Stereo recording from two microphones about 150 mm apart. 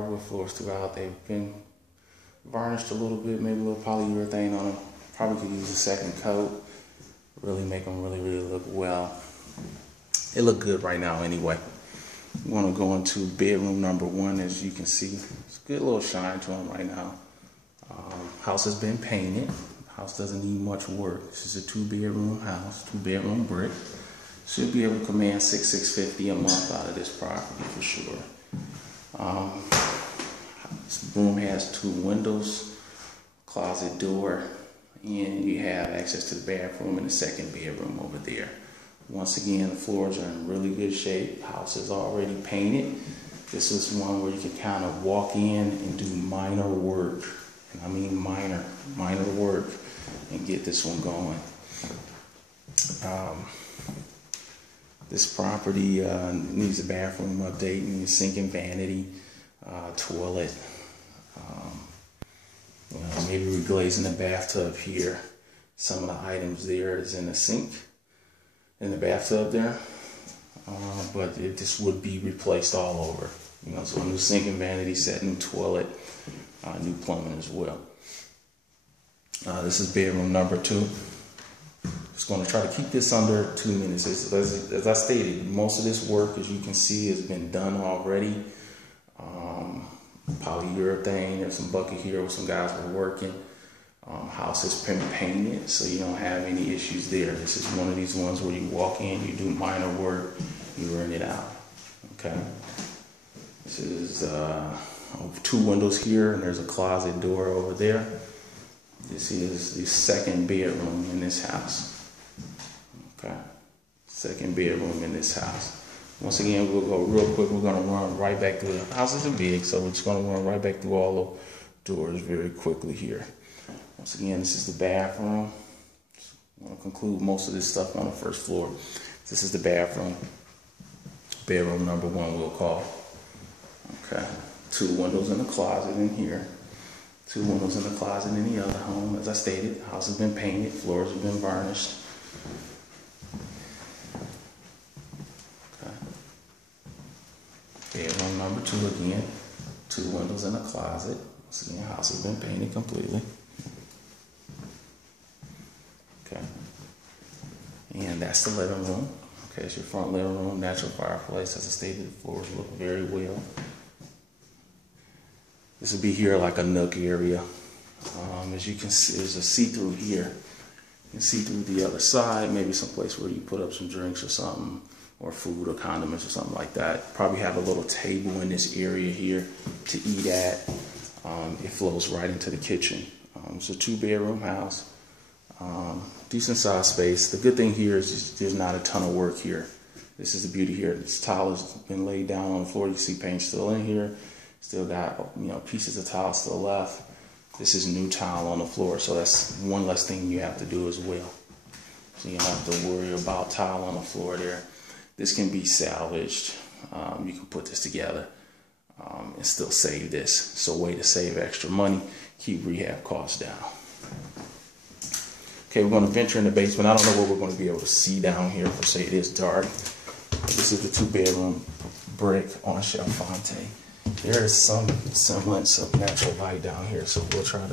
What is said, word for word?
Wood floors throughout. They've been varnished a little bit, maybe a little polyurethane on them. Probably could use a second coat. Really make them really, really look well. They look good right now anyway. We want to go into bedroom number one. As you can see, it's a good little shine to them right now. Um, house has been painted. House doesn't need much work. This is a two bedroom house, two bedroom brick. Should be able to command six six fifty a month out of this property for sure. Um, this room has two windows, closet door, and you have access to the bathroom and the second bedroom over there. Once again, the floors are in really good shape. House is already painted. This is one where you can kind of walk in and do minor work. And I mean minor, minor work and get this one going. Um, this property uh, needs a bathroom update, needs sink and vanity, uh, toilet, um, you know, maybe reglazing the bathtub here. Some of the items there is in the sink, in the bathtub there, uh, but it just would be replaced all over. You know, so a new sink and vanity set, new toilet, uh, new plumbing as well. Uh, this is bedroom number two. Just going to try to keep this under two minutes. As, as, as I stated, most of this work, as you can see, has been done already. Um, polyurethane. There's some bucket here where some guys were working. Um, house is painted, so you don't have any issues there. This is one of these ones where you walk in, you do minor work, you rent it out. Okay. This is uh, two windows here, and there's a closet door over there. This is the second bedroom in this house. Okay. Second bedroom in this house. Once again, we'll go real quick. We're going to run right back through. The house isn't big, so we're just going to run right back through all the doors very quickly here. Once again, this is the bathroom. I'm going to conclude most of this stuff on the first floor. This is the bathroom. Bedroom number one, we'll call. Okay. Two windows in the closet in here. Two windows in the closet in the other home. As I stated, the house has been painted. Floors have been varnished. Okay. Bedroom number two again. Two windows in the closet. Once again, the house has been painted completely. Okay. And that's the living room. Okay, it's your front living room, natural fireplace. As I stated, the floors look very well. This would be here like a nook area. Um, as you can see, there's a see-through here. You can see through the other side, maybe some place where you put up some drinks or something, or food or condiments or something like that. Probably have a little table in this area here to eat at. Um, it flows right into the kitchen. Um, it's a two-bedroom house. Um, decent size space. The good thing here is just, there's not a ton of work here. This is the beauty here. This tile has been laid down on the floor. You see paint still in here. Still got, you know, pieces of tile still left. This is new tile on the floor, so that's one less thing you have to do as well. So you don't have to worry about tile on the floor there. This can be salvaged. Um, you can put this together um, and still save this. So a way to save extra money, keep rehab costs down. Okay, we're going to venture in the basement. I don't know what we're going to be able to see down here per se. It is dark. This is the two-bedroom brick on Shelfonte. There is some semblance of natural light down here, so we'll try to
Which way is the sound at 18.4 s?
15° right (ahead or behind).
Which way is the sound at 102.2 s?
5° right (ahead or behind).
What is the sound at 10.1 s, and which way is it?
Speech, 15° right (ahead or behind).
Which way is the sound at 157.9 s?
15° right (ahead or behind).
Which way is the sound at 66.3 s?
10° right (ahead or behind).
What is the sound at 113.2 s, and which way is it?
Speech, 15° right (ahead or behind).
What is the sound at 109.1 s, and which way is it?
Speech, 10° right (ahead or behind).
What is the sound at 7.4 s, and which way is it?
Speech, 20° right (ahead or behind).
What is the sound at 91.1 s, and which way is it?
A man's voice, 20° right (ahead or behind).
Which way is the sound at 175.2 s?
10° right (ahead or behind).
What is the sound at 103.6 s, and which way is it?
Speech, 10° right (ahead or behind).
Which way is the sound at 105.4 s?
10° right (ahead or behind).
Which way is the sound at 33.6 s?
10° right (ahead or behind).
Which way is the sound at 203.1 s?
10° right (ahead or behind).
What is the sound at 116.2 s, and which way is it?
Speech, 10° right (ahead or behind).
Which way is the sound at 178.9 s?
30° right (ahead or behind).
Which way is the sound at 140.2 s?
10° right (ahead or behind).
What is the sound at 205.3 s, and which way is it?
Speech, 5° right (ahead or behind).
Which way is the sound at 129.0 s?
15° right (ahead or behind).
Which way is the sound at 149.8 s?
20° right (ahead or behind).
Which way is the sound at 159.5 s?
10° right (ahead or behind).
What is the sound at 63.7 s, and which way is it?
Speech, 20° right (ahead or behind).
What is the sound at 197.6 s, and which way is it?
Speech, 5° right (ahead or behind).